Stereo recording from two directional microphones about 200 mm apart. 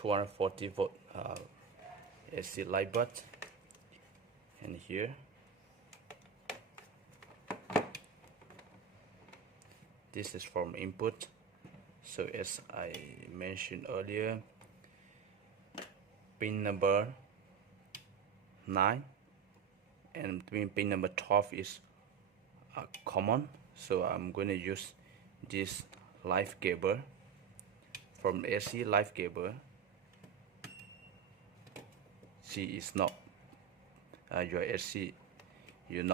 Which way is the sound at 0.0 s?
30° right (ahead or behind).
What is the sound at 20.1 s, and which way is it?
Speech, 50° right (ahead or behind).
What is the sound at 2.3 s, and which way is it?
Speech, 45° right (ahead or behind).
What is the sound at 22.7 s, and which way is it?
Speech, 55° right (ahead or behind).